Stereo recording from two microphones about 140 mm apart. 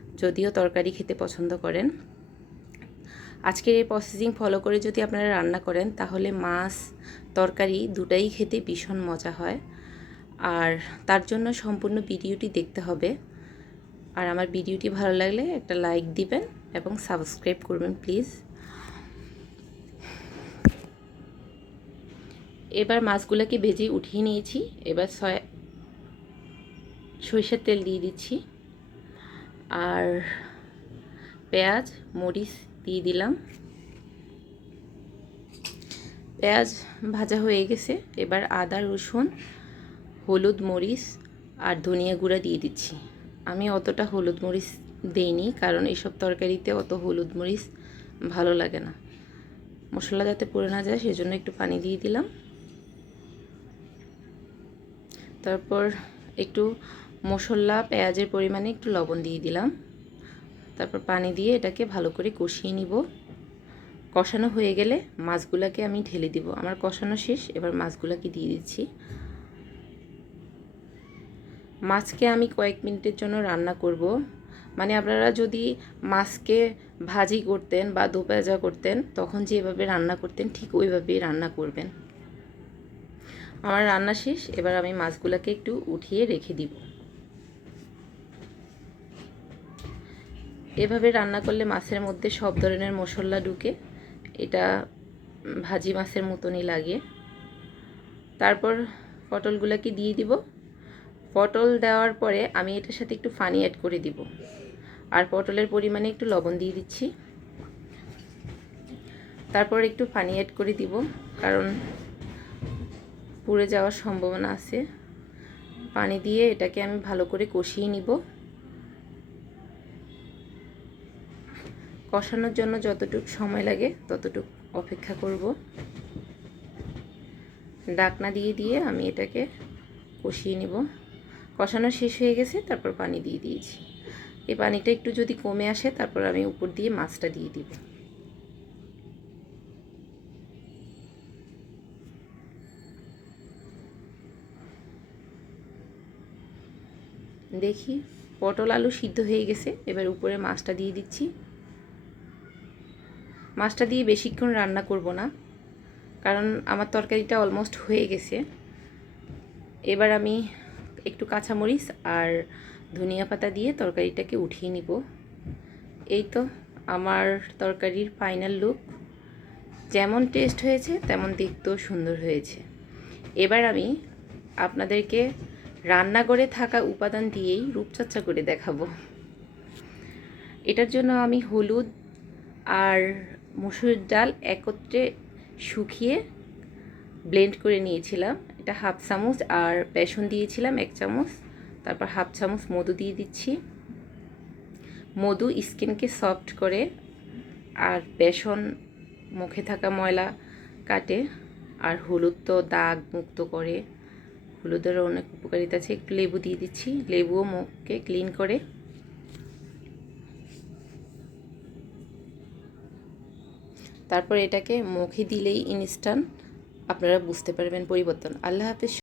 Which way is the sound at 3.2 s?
5° left (ahead or behind).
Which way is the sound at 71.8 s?
15° left (ahead or behind).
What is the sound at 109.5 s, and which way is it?
Speech, 10° left (ahead or behind).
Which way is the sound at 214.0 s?
20° left (ahead or behind).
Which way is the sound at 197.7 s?
10° left (ahead or behind).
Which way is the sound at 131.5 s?
10° left (ahead or behind).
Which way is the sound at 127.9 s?
15° left (ahead or behind).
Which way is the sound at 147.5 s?
15° left (ahead or behind).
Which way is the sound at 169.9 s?
10° left (ahead or behind).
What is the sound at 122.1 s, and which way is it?
Speech, 15° left (ahead or behind).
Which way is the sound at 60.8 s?
15° left (ahead or behind).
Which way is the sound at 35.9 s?
20° left (ahead or behind).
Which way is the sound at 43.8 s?
10° left (ahead or behind).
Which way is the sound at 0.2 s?
Centre (ahead or behind).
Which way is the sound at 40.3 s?
10° left (ahead or behind).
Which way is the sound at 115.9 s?
15° left (ahead or behind).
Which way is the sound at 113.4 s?
15° left (ahead or behind).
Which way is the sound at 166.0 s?
10° left (ahead or behind).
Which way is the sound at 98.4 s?
10° left (ahead or behind).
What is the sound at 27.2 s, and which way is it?
Speech, 5° left (ahead or behind).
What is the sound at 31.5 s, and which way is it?
Speech, centre (ahead or behind).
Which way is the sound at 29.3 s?
Centre (ahead or behind).